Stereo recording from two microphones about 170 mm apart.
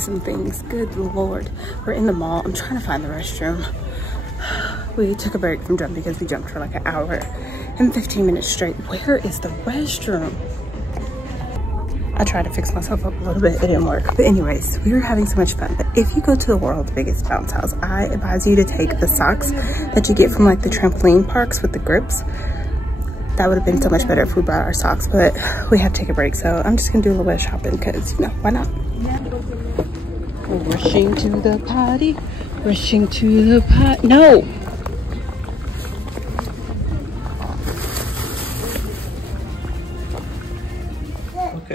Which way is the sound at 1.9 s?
20° left (ahead or behind).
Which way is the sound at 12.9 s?
20° left (ahead or behind).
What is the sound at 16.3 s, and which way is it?
Speech, 15° right (ahead or behind).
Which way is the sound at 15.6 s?
5° left (ahead or behind).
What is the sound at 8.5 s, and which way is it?
Speech, 20° left (ahead or behind).